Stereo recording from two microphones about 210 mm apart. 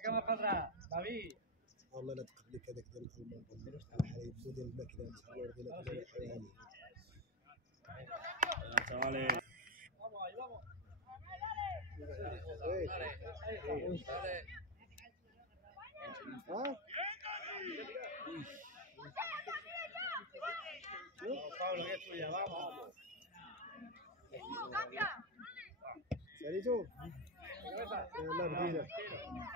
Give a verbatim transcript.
كما قدرة باوي عملت قبل كذا كذا الموضوع الحليب سود الماكينة مسحور ديال الحيواني السلام عليكم ها Paulo que tuya vamos Salito la vida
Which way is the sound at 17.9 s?
40° right (ahead or behind).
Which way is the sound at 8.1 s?
35° right (ahead or behind).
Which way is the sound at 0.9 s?
45° right (ahead or behind).